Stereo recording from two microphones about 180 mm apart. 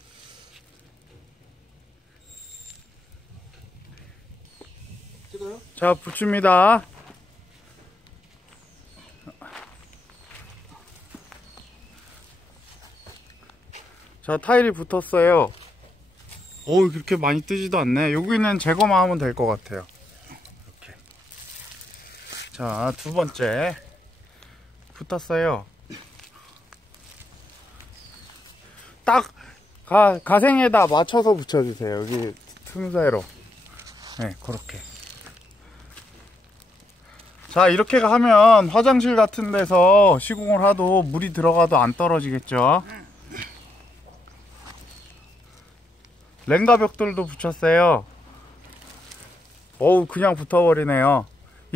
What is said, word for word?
찍어요? 자, 붙입니다. 자, 타일이 붙었어요. 어우, 그렇게 많이 뜨지도 않네. 여기는 제거만 하면 될 것 같아요. 이렇게. 자, 두 번째 붙었어요. 딱 가, 가생에다 맞춰서 붙여주세요. 여기 틈 사이로. 네, 그렇게. 자, 이렇게 하면 화장실 같은 데서 시공을 하도 물이 들어가도 안 떨어지겠죠. 랭가 벽돌도 붙였어요. 어우, 그냥 붙어버리네요.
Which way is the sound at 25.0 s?
5° left (ahead or behind).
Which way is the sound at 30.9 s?
25° left (ahead or behind).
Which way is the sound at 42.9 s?
55° right (ahead or behind).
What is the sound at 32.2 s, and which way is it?
Speech, 10° left (ahead or behind).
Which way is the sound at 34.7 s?
Centre (ahead or behind).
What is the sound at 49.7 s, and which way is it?
Speech, 10° left (ahead or behind).